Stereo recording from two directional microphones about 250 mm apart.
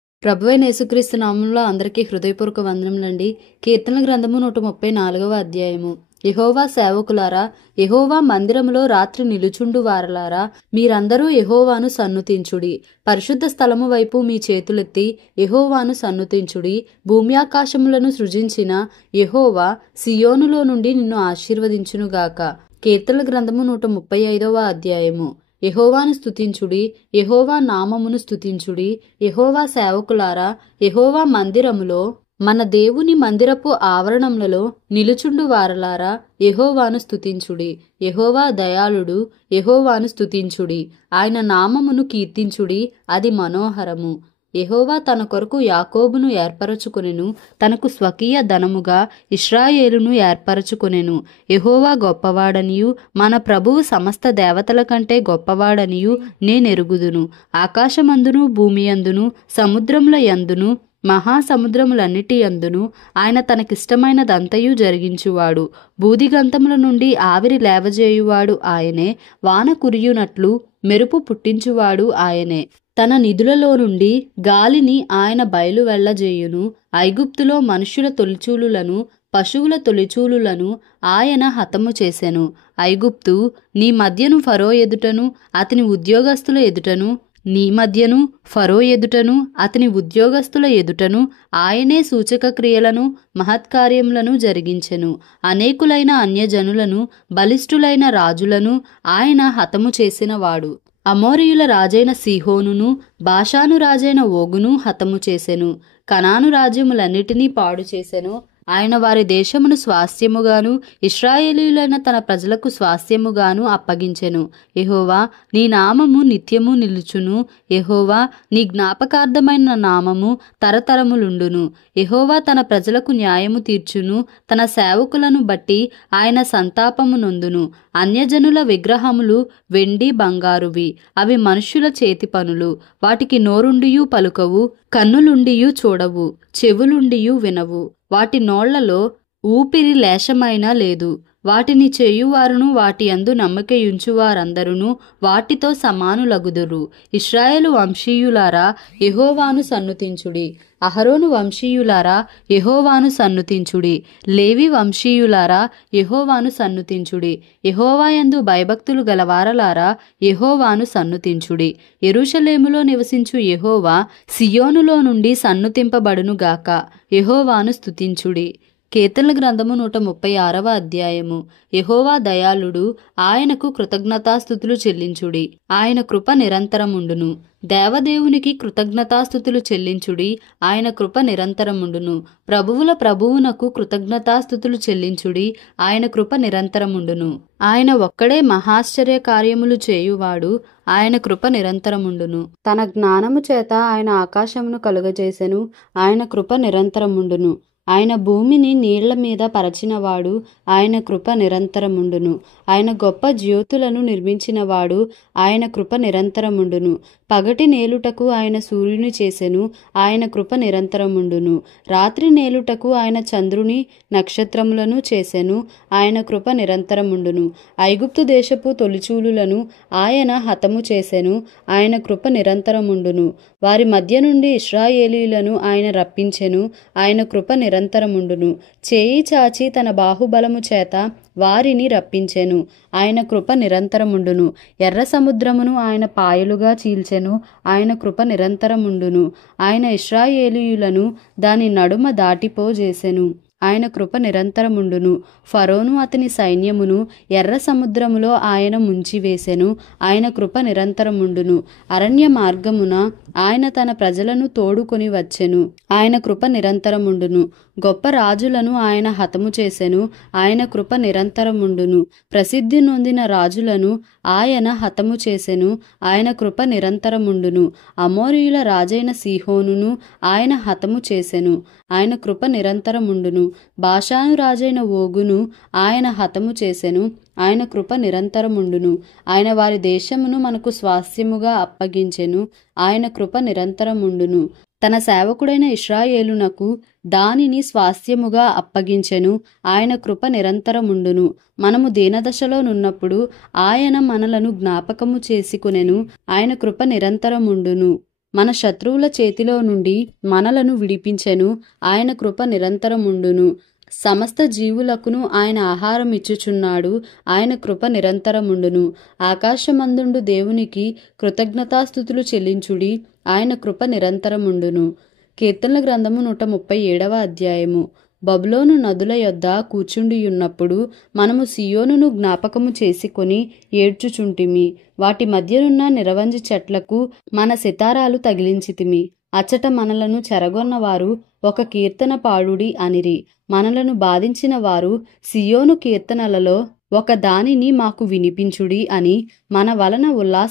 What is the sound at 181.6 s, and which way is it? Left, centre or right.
Speech, left.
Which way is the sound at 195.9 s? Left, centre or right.
Centre.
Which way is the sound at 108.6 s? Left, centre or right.
Left.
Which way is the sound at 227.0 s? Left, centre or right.
Left.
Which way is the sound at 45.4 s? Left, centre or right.
Left.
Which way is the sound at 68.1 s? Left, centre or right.
Left.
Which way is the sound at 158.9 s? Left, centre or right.
Left.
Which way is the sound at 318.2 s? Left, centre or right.
Left.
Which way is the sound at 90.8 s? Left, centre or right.
Left.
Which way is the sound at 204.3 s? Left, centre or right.
Left.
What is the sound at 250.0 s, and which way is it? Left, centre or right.
Speech, left.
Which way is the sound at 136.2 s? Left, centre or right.
Left.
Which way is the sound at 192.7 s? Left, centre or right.
Centre.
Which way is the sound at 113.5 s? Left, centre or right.
Left.